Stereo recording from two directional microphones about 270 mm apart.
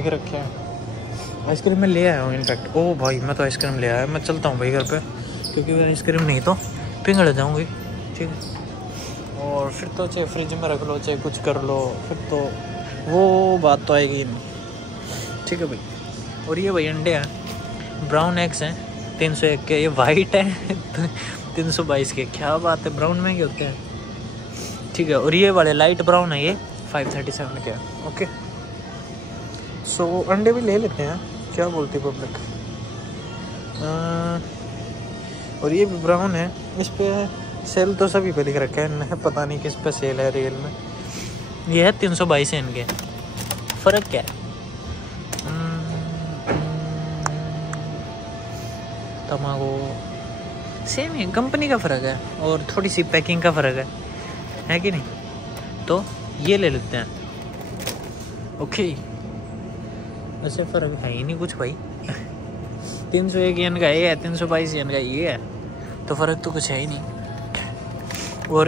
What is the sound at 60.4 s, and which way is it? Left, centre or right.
Speech, centre.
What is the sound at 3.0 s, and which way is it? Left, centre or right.
A man's voice, centre.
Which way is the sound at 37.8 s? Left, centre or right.
Centre.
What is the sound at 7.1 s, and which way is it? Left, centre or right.
A man's voice, centre.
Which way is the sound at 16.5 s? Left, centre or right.
Centre.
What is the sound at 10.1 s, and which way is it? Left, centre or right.
Speech, right.